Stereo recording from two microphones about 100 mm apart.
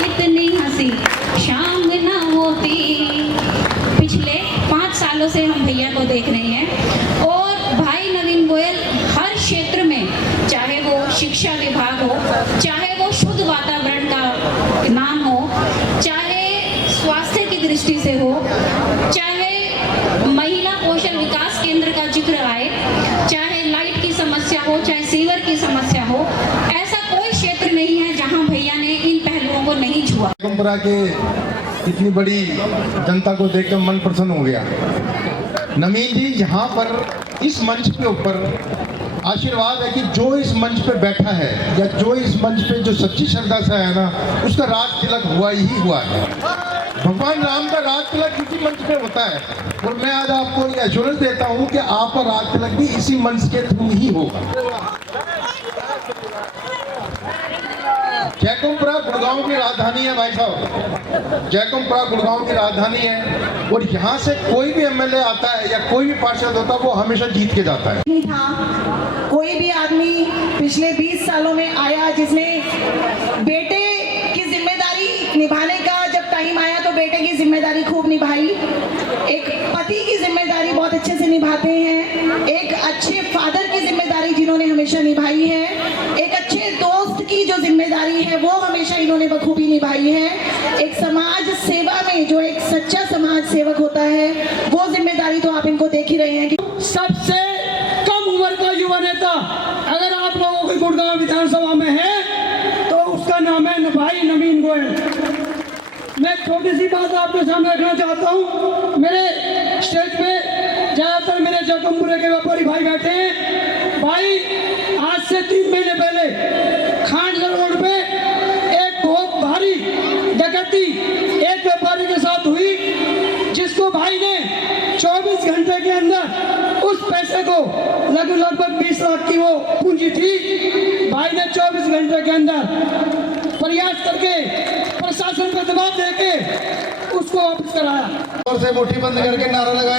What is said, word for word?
कितनी हंसी शाम ना होती। पिछले पाँच सालों से हम भैया को देख रहे हैं और भाई नवीन गोयल हर क्षेत्र में, चाहे वो शिक्षा विभाग हो, चाहे वो शुद्ध वातावरण का नाम हो, चाहे स्वास्थ्य की दृष्टि से हो, चाहे महिला कौशल विकास केंद्र का जिक्र आए, चाहे लाइट की समस्या हो, चाहे सीवर की समस्या हो, ऐसा कोई क्षेत्र नहीं है जहां भैया ने इन पहलुओं को नहीं छुआ। परंपरा के इतनी बड़ी जनता को देखकर मन प्रसन्न हो गया। नवीन जी जहां पर इस मंच के ऊपर आशीर्वाद है कि जो इस मंच पे बैठा है या जो इस मंच पे जो सच्ची श्रद्धा से है ना, उसका राज तिलक हुआ ही हुआ है। भगवान राम का राज तिलक इसी मंच पे होता है और मैं आज आपको ये एश्योरेंस देता हूँ कि आपका राज तिलक भी इसी मंच के थ्रू ही होगा। जयकुंभपुरा गुड़गांव की राजधानी है भाई साहब, जयकुंभपुरा गुड़गांव की राजधानी है और यहाँ से कोई भी एमएलए आता है या कोई भी पार्षद होता है वो हमेशा जीत के जाता है। हाँ, कोई भी आदमी पिछले बीस सालों में आया जिसने बेटे की जिम्मेदारी निभाने का जब टाइम आया तो बेटे की जिम्मेदारी खूब निभाई। एक पति की जिम्मेदारी बहुत अच्छे से निभाते हैं, एक अच्छे फादर की जिम्मेदारी जिन्होंने हमेशा निभाई है, एक अच्छे दोस्त की जो जिम्मेदारी है वो हमेशा इन्होंने बखूबी निभाई है, एक समाज सेवा में जो एक सच्चा समाज सेवक होता है वो जिम्मेदारी तो आप इनको देख ही रहे हैं। सबसे कम उम्र का युवा नेता अगर आप लोगों की गुड़गांव विधानसभा में है तो उसका नाम है भाई नवीन गोयल। मैं छोटी सी बात आपके सामने रखना चाहता हूँ। मेरे स्टेज पे ज़्यादातर मेरे जयकुंभपुरा के व्यापारी भाई बैठे हैं। भाई आज से तीन महीने पहले खांडला रोड पे एक बहुत भारी डकैती एक व्यापारी के साथ हुई, जिसको भाई ने चौबीस घंटे के अंदर उस पैसे को लगभग लगभग बीस लाख की वो पूंजी थी, भाई ने चौबीस घंटे के अंदर प्रयास करके प्रशासन पर दबाव देके उसको वापस कराया और से मुट्ठी बंद करके नारा लगाया।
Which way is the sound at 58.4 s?
45° right (ahead or behind).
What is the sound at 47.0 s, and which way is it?
A man's voice, 45° right (ahead or behind).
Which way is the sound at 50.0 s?
45° right (ahead or behind).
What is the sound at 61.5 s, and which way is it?
A man's voice, 45° right (ahead or behind).